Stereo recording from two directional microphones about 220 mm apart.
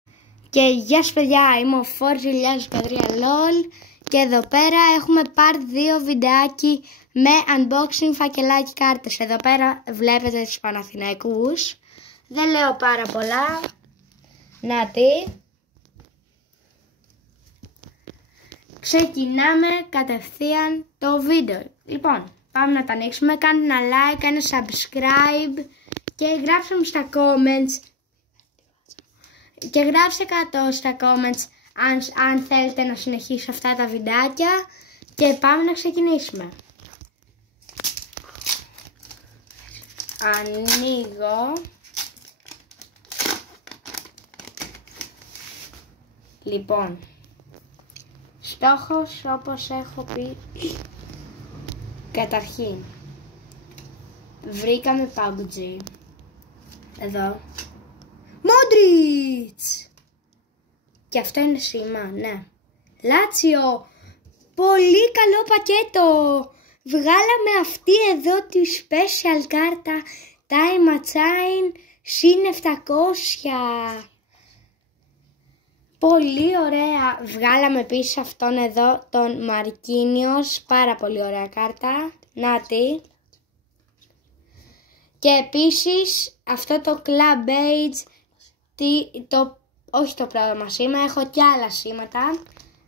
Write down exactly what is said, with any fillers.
Και γεια σας παιδιά, είμαι ο Φόρης χιλιάδες δεκατρία λολ και εδώ πέρα έχουμε πάρει δύο βιντεάκι με unboxing φακελάκι κάρτες. Εδώ πέρα βλέπετε τους Παναθηναϊκούς. Δεν λέω πάρα πολλά. Να τι. Ξεκινάμε κατευθείαν το βίντεο. Λοιπόν, πάμε να τα ανοίξουμε. Κάντε ένα like, ένα subscribe και γράψτε μου στα comments. Και γράψτε κάτω στα comments αν, αν θέλετε να συνεχίσω αυτά τα βιντεάκια. Και πάμε να ξεκινήσουμε. Ανοίγω. Λοιπόν, στόχος όπως έχω πει, καταρχήν βρήκαμε παγκουτζή. Εδώ Μόντριτς. Και αυτό είναι σήμα, ναι. Λάτσιο. Πολύ καλό πακέτο. Βγάλαμε αυτή εδώ τη special κάρτα Time Machine συν επτακόσια. Πολύ ωραία. Βγάλαμε επίσης αυτόν εδώ τον Μαρκίνιος. Πάρα πολύ ωραία κάρτα. Νάτι. Και επίσης αυτό το Club Age. Το, όχι το πρώτο μας σήμα. Έχω και άλλα σήματα.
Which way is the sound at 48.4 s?
45° left (ahead or behind).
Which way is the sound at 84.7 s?
40° left (ahead or behind).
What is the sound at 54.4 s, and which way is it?
Speech, 45° left (ahead or behind).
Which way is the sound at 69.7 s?
40° left (ahead or behind).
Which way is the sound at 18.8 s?
50° left (ahead or behind).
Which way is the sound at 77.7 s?
35° left (ahead or behind).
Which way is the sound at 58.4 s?
55° left (ahead or behind).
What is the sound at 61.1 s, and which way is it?
A woman's voice, 50° left (ahead or behind).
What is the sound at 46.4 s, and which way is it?
Speech, 45° left (ahead or behind).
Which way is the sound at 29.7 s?
55° left (ahead or behind).